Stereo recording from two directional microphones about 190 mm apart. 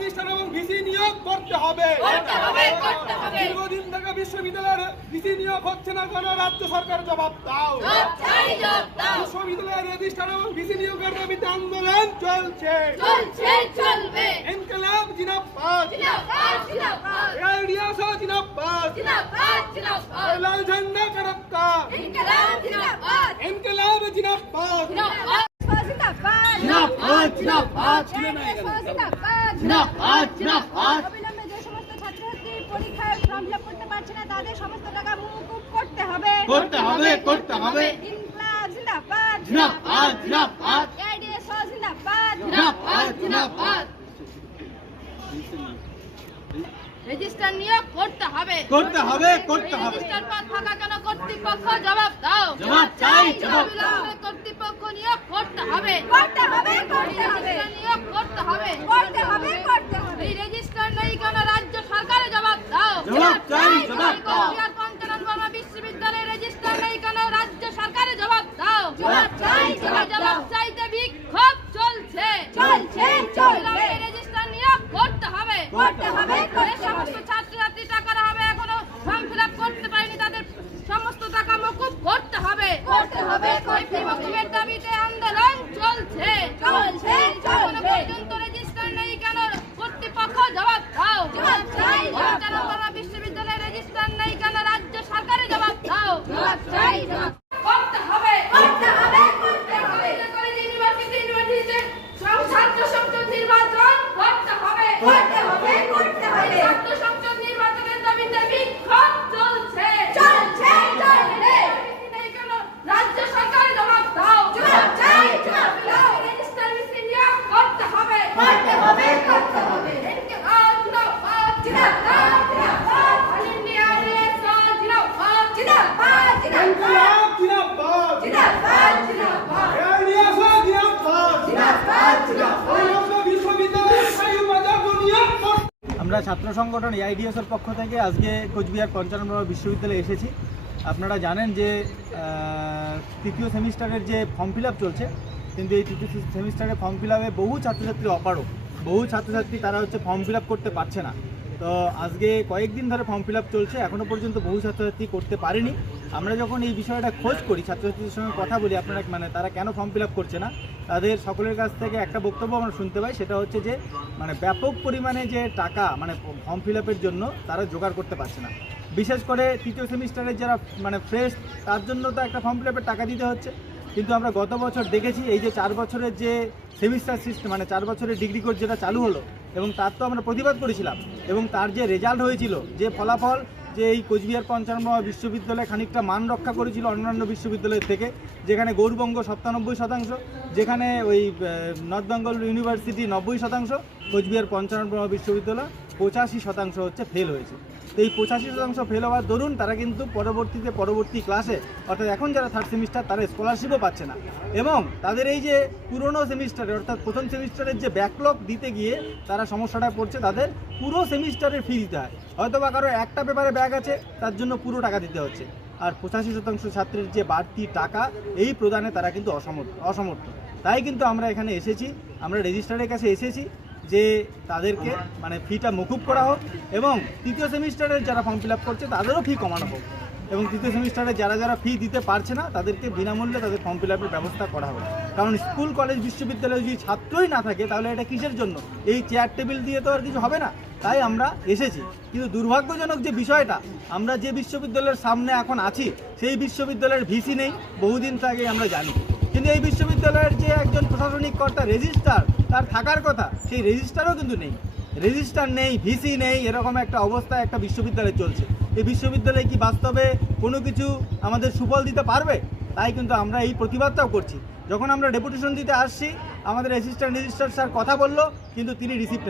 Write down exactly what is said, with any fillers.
এবং ভিসি নিয়োগ করতে হবে। দীর্ঘদিন থেকে বিশ্ববিদ্যালয়ের ভিসি নিয়োগ হচ্ছে না কেন? রাজ্য সরকার জবাব দাও। বিশ্ববিদ্যালয়ের রেজিস্ট্রার এবং ভিসি নিয়োগের দাবিতে আন্দোলন চলছে। ইনকিলাব জিন্দাবাদ, এআইডিএস জিন্দাবাদ, লাল ঝান্ডা কারাক্কা, ইনকিলাব জিন্দাবাদ, ইনকিলাব জিন্দাবাদ, জিন্দাবাদ জিন্দাবাদ জিন্দাবাদ জিন্দাবাদ জিন্দাবাদ। অবিলম্বে যে সমস্ত ছাত্রছাত্রী পরীক্ষায় ফর্ম ফিল আপ করতে পারছে না তাদের সমস্ত টাকা মওকুফ করতে হবে করতে হবে করতে হবে। ইনকিলাব জিন্দাবাদ জিন্দাবাদ জিন্দাবাদ, এআইডিএস জিন্দাবাদ জিন্দাবাদ জিন্দাবাদ। রেজিস্ট্রার নিয়োগ করতে হবে করতে হবে করতে হবে। রেজিস্ট্রার পদ ফাঁকা কেন? কর্তৃপক্ষ জবাব দাও। জবাব চাই জবাব দাও। কর্তৃপক্ষ নিয়োগ করতে হবে করতে হবে করতে হবে। নিয়োগ করতে হবে করতে হবে করতে হবে। এই রেজিস্ট্রার নেই কেন? রাজ্য সরকারে জবাব দাও। জবাব চাই জবাব দাও। পঞ্চানন বর্মা বিশ্ববিদ্যালয়ের রেজিস্ট্রার নেই কেন? রাজ্য সরকারে জবাব দাও। জবাব চাই জবাব চাইতে বিক্ষোভ চলছে চলছে চলবে। রেজিস্ট্রার নিয়োগ করতে হবে করতে হবে। সমস্ত ছাত্রছাত্রী টাকা হবে এখনো ফর্ম ফিল আপ করতে পারেনি তাদের সমস্ত টাকা মওকুফ করতে হবে করতে হবে। মওকুফের দাবিতে আন্দোলন চলছে চলছে এখনো পর্যন্ত রেজিস্ট্রার নেই কেন? কর্তৃপক্ষ জবাব দাও। জবাব চাই জবাব দাও। বিশ্ববিদ্যালয়ের রেজিস্ট্রার নেই কেন? রাজ্য সরকারে জবাব দাও। জবাব চাই জবাব করতে হবে করতে হবে করতে হবে। কলেজ ইউনিভার্সিটি ইউনিভার্সিটি ছাত্র সংসদ নির্বাচন করতে হবে করতে হবে করতে হবে। ছাত্র সংসদ নির্বাচনের দাবিতে বিক্ষোভ চলছে চলছে চলবে। রাজ্য সরকারের জবাব দাও। জবাব চাই জবাব দাও। রেজিস্ট্রার ভিসি নিয়োগ করতে হবে করতে হবে করতে হবে। ইনকিলাব জিন্দাবাদ জিন্দাবাদ জিন্দাবাদ। ইন্ডিয়া রেজিস্ট্রার জিন্দাবাদ জিন্দাবাদ জিন্দাবাদ জিন্দাবাদ জিন্দাবাদ জিন্দাবাদ। এআইডিএস জিন্দাবাদ জিন্দাবাদ জিন্দাবাদ। বিশ্ববিদ্যালয়ের স্থায়ী উপাচার্য নিয়োগ। আমরা ছাত্র সংগঠন এআইডিএস এর পক্ষ থেকে আজকে কোচবিহার পঞ্চানন বর্মা বিশ্ববিদ্যালয়ে এসেছি। আপনারা জানেন যে তৃতীয় সেমিস্টারের যে ফর্ম ফিল আপ চলছে, কিন্তু এই তৃতীয় সেমিস্টারের ফর্ম ফিল আপে বহু ছাত্রছাত্রী অপারগ, বহু ছাত্রছাত্রী তারা হচ্ছে ফর্ম ফিল আপ করতে পারছে না। তো আজকে কয়েকদিন ধরে ফর্ম ফিল আপ চলছে, এখনও পর্যন্ত বহু ছাত্রছাত্রী করতে পারেনি। আমরা যখন এই বিষয়টা খোঁজ করি, ছাত্রছাত্রীদের সঙ্গে কথা বলি, আপনারা মানে তারা কেন ফর্ম ফিল আপ করছে না, তাদের সকলের কাছ থেকে একটা বক্তব্য আমরা শুনতে পাই, সেটা হচ্ছে যে মানে ব্যাপক পরিমাণে যে টাকা মানে ফর্ম ফিল আপের জন্য তারা জোগাড় করতে পারছে না। বিশেষ করে তৃতীয় সেমিস্টারের যারা মানে ফ্রেশ, তার জন্য তো একটা ফর্ম ফিল আপের টাকা দিতে হচ্ছে, কিন্তু আমরা গত বছর দেখেছি এই যে চার বছরের যে সেমিস্টার সিস্টেম মানে চার বছরের ডিগ্রি কোর্স যেটা চালু হলো, এবং তার তো আমরা প্রতিবাদ করেছিলাম, এবং তার যে রেজাল্ট হয়েছিল, যে ফলাফল, যে এই কোচবিহার পঞ্চানন বর্মা বিশ্ববিদ্যালয় খানিকটা মান রক্ষা করেছিল অন্যান্য বিশ্ববিদ্যালয়ের থেকে, যেখানে গৌরবঙ্গ সপ্তানব্বই শতাংশ, যেখানে ওই নর্থ বেঙ্গল ইউনিভার্সিটি নব্বই শতাংশ, কোচবিহার পঞ্চানন বর্মা বিশ্ববিদ্যালয় পঁচাশি শতাংশ হচ্ছে ফেল হয়েছে। তো এই পঁচাশি শতাংশ ফেল হওয়ার দরুন তারা কিন্তু পরবর্তীতে পরবর্তী ক্লাসে অর্থাৎ এখন যারা থার্ড সেমিস্টার তারা স্কলারশিপও পাচ্ছে না, এবং তাদের এই যে পুরনো সেমিস্টারে অর্থাৎ প্রথম সেমিস্টারের যে ব্যাকলগ দিতে গিয়ে তারা সমস্যাটায় পড়ছে, তাদের পুরো সেমিস্টারের ফি দিতে হয়, হয়তো বা কারো একটা পেপারে ব্যাক আছে তার জন্য পুরো টাকা দিতে হচ্ছে, আর পঁচাশি শতাংশ ছাত্রের যে বাড়তি টাকা এই প্রদানে তারা কিন্তু অসমর্থ অসমর্থ তাই কিন্তু আমরা এখানে এসেছি, আমরা রেজিস্ট্রারের কাছে এসেছি যে তাদেরকে মানে ফিটা মকুব করা হোক, এবং তৃতীয় সেমিস্টারের যারা ফর্ম ফিল আপ করছে তাদেরও ফি কমানো হোক, এবং তৃতীয় সেমিস্টারে যারা যারা ফি দিতে পারছে না তাদেরকে বিনামূল্যে তাদের ফর্ম ফিল আপের ব্যবস্থা করা হবে। কারণ স্কুল কলেজ বিশ্ববিদ্যালয়ে যদি ছাত্রই না থাকে তাহলে এটা কিসের জন্য? এই চেয়ার টেবিল দিয়ে তো আর কিছু হবে না। তাই আমরা এসেছি, কিন্তু দুর্ভাগ্যজনক যে বিষয়টা, আমরা যে বিশ্ববিদ্যালয়ের সামনে এখন আছি সেই বিশ্ববিদ্যালয়ের ভিসি নেই, বহুদিন থেকে আমরা জানি, কিন্তু এই বিশ্ববিদ্যালয়ের যে একজন প্রশাসনিক কর্তা রেজিস্ট্রার তার থাকার কথা, সেই রেজিস্ট্রারও কিন্তু নেই, রেজিস্ট্রার নেই, ভিসি নেই, এরকম একটা অবস্থায় একটা বিশ্ববিদ্যালয় চলছে। এই বিশ্ববিদ্যালয়ে কি বাস্তবে কোনো কিছু আমাদের সুফল দিতে পারবে? তাই কিন্তু আমরা এই প্রতিবাদটাও করছি। যখন আমরা ডেপুটেশন দিতে আসছি আমাদের অ্যাসিস্ট্যান্ট রেজিস্ট্রার স্যার কথা বললো, কিন্তু তিনি রিসিভ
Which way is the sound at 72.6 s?
20° left (ahead or behind).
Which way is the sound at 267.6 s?
15° left (ahead or behind).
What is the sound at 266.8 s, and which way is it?
A man's voice, 40° left (ahead or behind).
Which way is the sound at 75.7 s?
15° left (ahead or behind).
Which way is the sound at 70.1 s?
Centre (ahead or behind).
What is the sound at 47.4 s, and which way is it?
Speech, 5° right (ahead or behind).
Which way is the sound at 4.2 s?
20° left (ahead or behind).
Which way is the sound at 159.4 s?
15° left (ahead or behind).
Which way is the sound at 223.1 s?
35° left (ahead or behind).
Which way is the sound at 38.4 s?
15° left (ahead or behind).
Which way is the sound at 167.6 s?
15° left (ahead or behind).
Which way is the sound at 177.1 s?
15° left (ahead or behind).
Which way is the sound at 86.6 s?
20° left (ahead or behind).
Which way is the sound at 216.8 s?
15° left (ahead or behind).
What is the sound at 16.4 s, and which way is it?
A man's voice, 5° right (ahead or behind).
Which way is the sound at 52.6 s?
10° left (ahead or behind).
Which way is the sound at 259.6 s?
15° left (ahead or behind).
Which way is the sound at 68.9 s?
20° left (ahead or behind).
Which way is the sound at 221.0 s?
15° left (ahead or behind).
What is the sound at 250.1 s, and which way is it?
Speech, 10° left (ahead or behind).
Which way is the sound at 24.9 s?
Centre (ahead or behind).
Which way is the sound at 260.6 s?
40° left (ahead or behind).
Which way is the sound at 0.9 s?
20° left (ahead or behind).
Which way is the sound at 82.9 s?
20° left (ahead or behind).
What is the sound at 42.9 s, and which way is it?
Speech, 10° left (ahead or behind).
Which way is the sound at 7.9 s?
25° left (ahead or behind).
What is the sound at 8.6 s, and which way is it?
A man's voice, centre (ahead or behind).